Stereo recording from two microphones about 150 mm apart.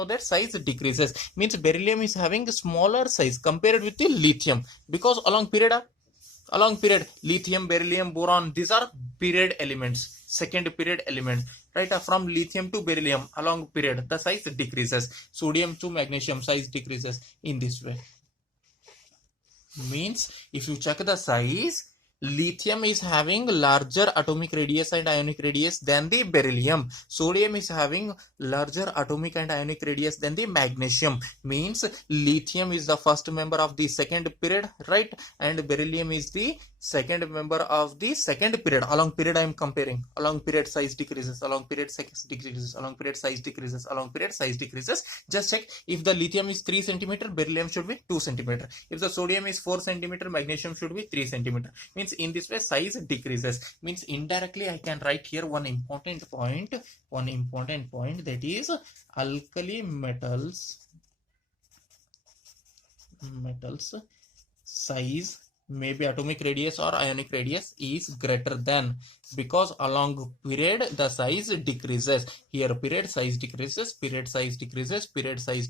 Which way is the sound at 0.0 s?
25° left (ahead or behind).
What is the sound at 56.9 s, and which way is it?
Speech, 55° left (ahead or behind).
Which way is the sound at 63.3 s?
55° left (ahead or behind).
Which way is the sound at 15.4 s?
30° left (ahead or behind).